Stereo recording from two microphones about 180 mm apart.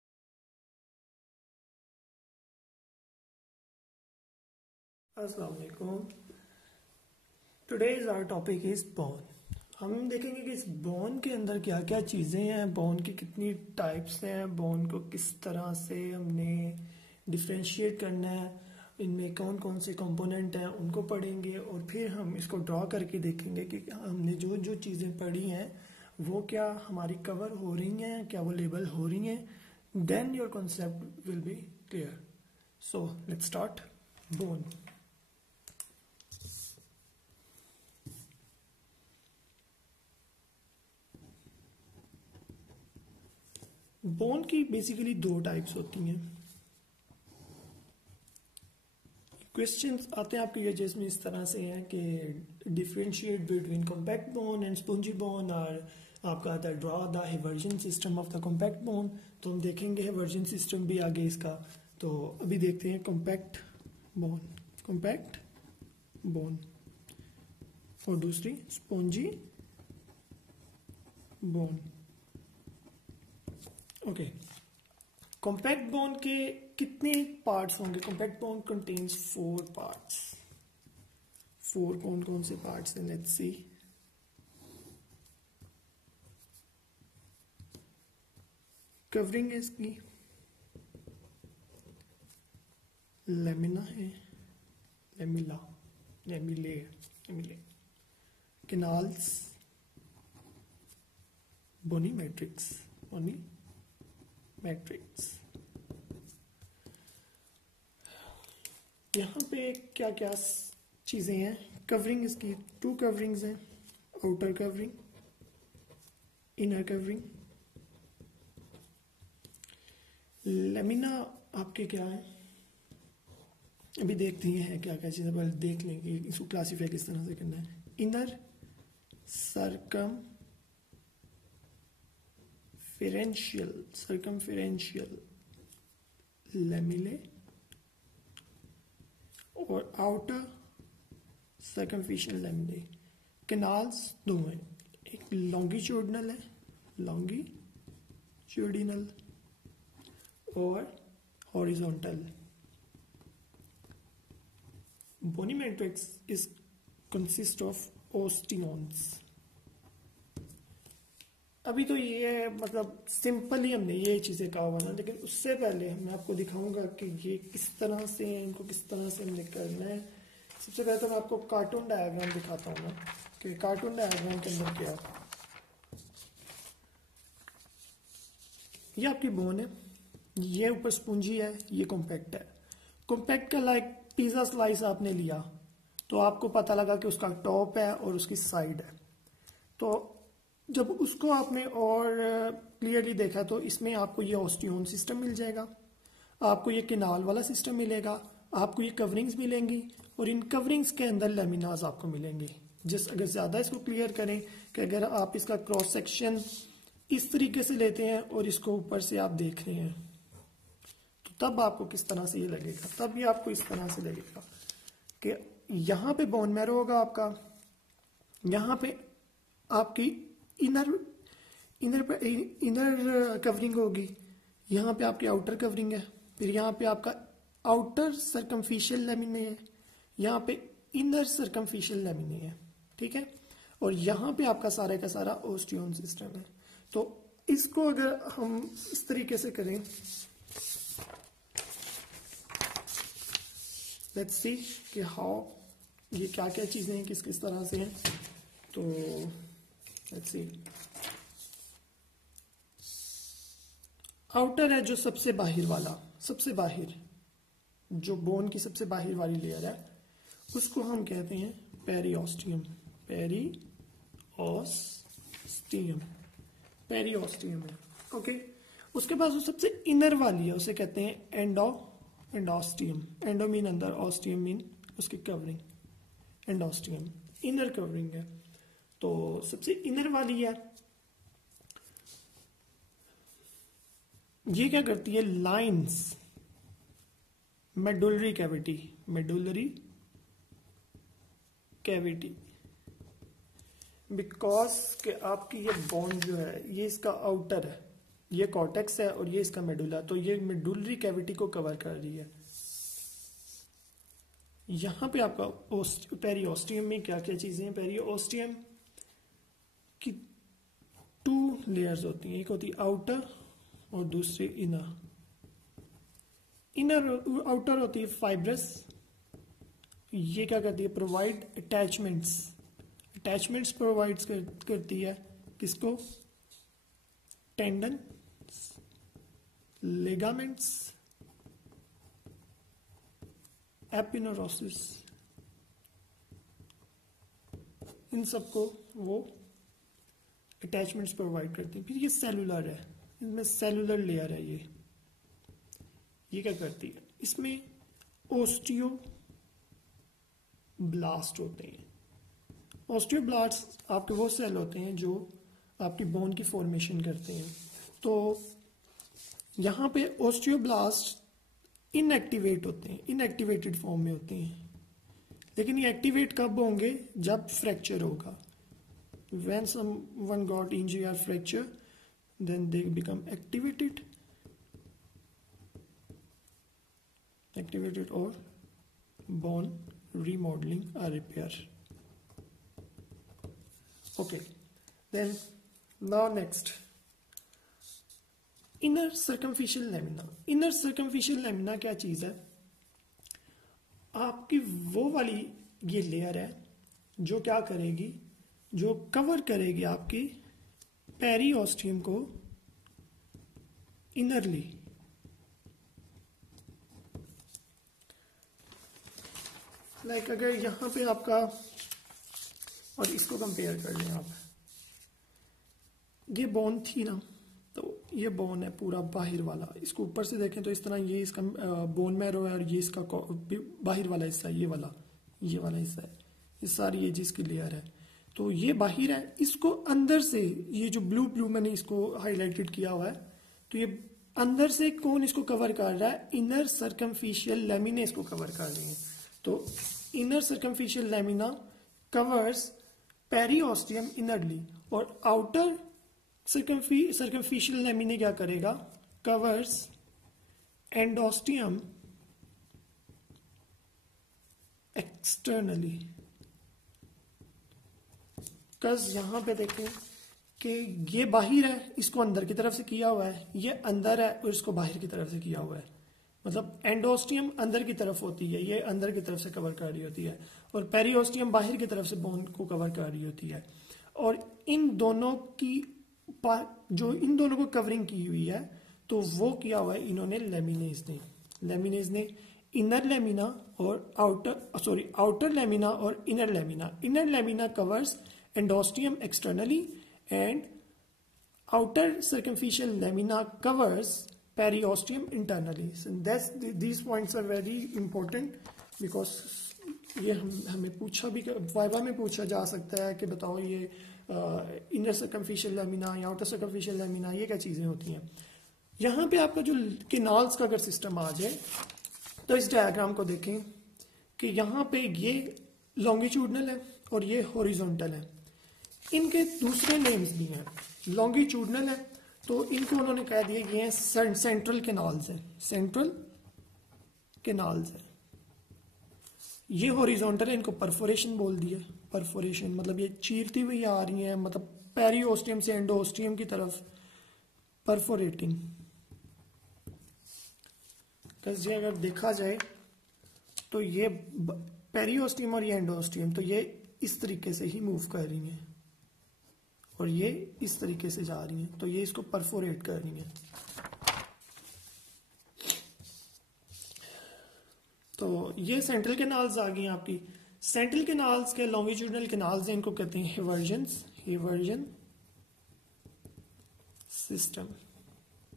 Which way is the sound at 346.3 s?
40° left (ahead or behind).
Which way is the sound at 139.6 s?
45° left (ahead or behind).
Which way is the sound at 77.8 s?
25° left (ahead or behind).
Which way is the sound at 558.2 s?
25° left (ahead or behind).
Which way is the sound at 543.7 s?
20° left (ahead or behind).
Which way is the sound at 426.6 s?
30° left (ahead or behind).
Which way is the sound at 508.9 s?
35° left (ahead or behind).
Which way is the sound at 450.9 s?
40° left (ahead or behind).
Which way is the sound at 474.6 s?
30° left (ahead or behind).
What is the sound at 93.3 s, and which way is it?
Speech, 50° left (ahead or behind).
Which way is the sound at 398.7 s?
45° left (ahead or behind).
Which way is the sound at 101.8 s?
50° left (ahead or behind).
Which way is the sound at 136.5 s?
50° left (ahead or behind).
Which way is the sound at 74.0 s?
35° left (ahead or behind).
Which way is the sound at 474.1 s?
30° left (ahead or behind).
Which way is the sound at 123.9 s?
50° left (ahead or behind).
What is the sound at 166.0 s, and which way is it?
A woman's voice, 45° left (ahead or behind).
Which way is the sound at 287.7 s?
40° left (ahead or behind).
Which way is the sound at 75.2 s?
25° left (ahead or behind).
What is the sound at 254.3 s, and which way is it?
Speech, 35° left (ahead or behind).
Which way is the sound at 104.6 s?
45° left (ahead or behind).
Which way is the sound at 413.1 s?
20° left (ahead or behind).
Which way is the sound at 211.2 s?
25° left (ahead or behind).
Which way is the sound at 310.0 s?
35° left (ahead or behind).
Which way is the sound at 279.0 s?
40° left (ahead or behind).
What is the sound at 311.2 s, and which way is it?
Speech, 35° left (ahead or behind).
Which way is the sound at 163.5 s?
25° left (ahead or behind).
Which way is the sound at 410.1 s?
20° left (ahead or behind).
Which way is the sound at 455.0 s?
40° left (ahead or behind).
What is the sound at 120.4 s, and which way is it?
Speech, 45° left (ahead or behind).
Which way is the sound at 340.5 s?
40° left (ahead or behind).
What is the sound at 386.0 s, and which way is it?
Speech, 15° left (ahead or behind).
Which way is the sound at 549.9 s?
20° left (ahead or behind).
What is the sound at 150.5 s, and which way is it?
Speech, 50° left (ahead or behind).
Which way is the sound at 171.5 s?
40° left (ahead or behind).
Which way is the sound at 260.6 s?
20° left (ahead or behind).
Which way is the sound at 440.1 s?
30° left (ahead or behind).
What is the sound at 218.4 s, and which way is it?
A woman's voice, 25° left (ahead or behind).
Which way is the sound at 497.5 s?
15° left (ahead or behind).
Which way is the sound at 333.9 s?
40° left (ahead or behind).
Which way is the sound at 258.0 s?
20° left (ahead or behind).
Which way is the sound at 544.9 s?
20° left (ahead or behind).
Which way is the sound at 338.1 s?
30° left (ahead or behind).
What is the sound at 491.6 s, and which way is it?
Speech, 30° left (ahead or behind).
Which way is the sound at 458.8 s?
25° left (ahead or behind).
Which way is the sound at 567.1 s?
30° left (ahead or behind).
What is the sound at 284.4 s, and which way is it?
Speech, 35° left (ahead or behind).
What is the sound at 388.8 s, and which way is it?
A woman's voice, 30° left (ahead or behind).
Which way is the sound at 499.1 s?
25° left (ahead or behind).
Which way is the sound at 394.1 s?
45° left (ahead or behind).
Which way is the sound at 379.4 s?
40° left (ahead or behind).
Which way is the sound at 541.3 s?
30° left (ahead or behind).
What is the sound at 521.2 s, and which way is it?
Speech, 25° left (ahead or behind).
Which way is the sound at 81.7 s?
50° left (ahead or behind).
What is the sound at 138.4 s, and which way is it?
Tick-tock, 50° left (ahead or behind).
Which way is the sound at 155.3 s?
45° left (ahead or behind).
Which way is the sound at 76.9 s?
10° left (ahead or behind).